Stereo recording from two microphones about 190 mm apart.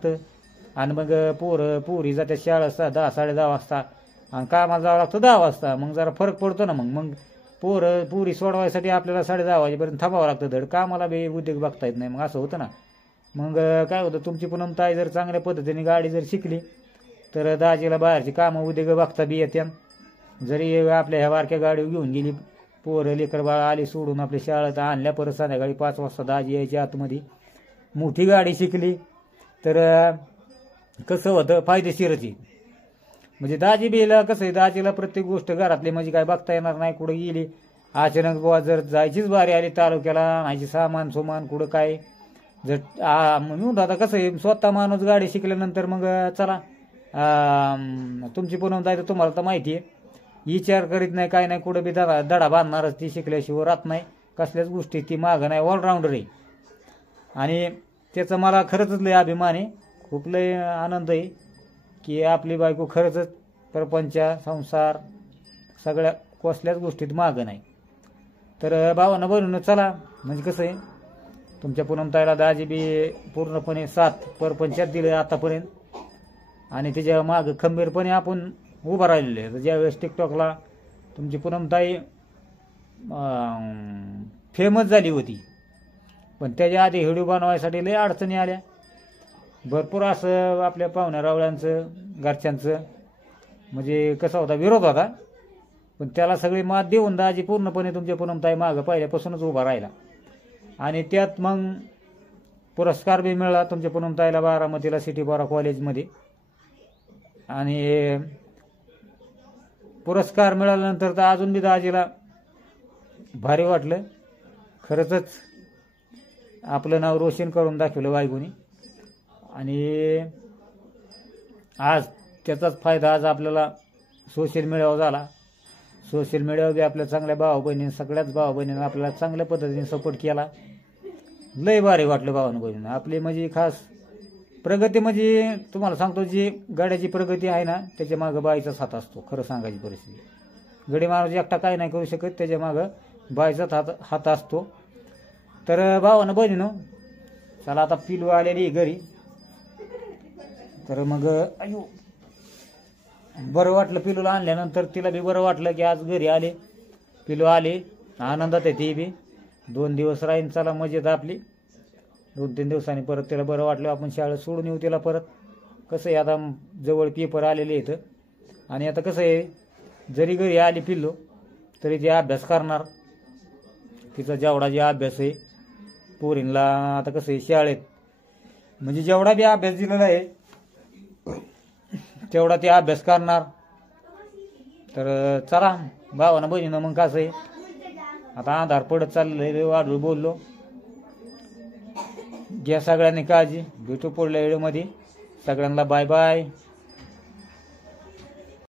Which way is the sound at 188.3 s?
Centre (ahead or behind).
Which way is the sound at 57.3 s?
5° left (ahead or behind).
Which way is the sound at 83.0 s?
5° left (ahead or behind).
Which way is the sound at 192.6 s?
5° left (ahead or behind).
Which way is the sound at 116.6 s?
10° left (ahead or behind).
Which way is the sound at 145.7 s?
10° left (ahead or behind).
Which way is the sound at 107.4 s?
10° left (ahead or behind).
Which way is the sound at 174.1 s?
10° left (ahead or behind).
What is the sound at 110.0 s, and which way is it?
A man's voice, 10° left (ahead or behind).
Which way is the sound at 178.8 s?
10° left (ahead or behind).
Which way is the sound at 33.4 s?
10° left (ahead or behind).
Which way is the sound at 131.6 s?
5° left (ahead or behind).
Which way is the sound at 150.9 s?
15° left (ahead or behind).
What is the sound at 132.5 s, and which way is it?
A man's voice, 5° left (ahead or behind).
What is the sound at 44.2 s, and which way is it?
Speech, 10° left (ahead or behind).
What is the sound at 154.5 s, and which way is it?
A man's voice, 5° left (ahead or behind).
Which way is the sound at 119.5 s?
5° left (ahead or behind).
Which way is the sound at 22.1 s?
10° left (ahead or behind).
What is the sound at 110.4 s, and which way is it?
A man's voice, 10° left (ahead or behind).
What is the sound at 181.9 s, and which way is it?
Speech, 5° left (ahead or behind).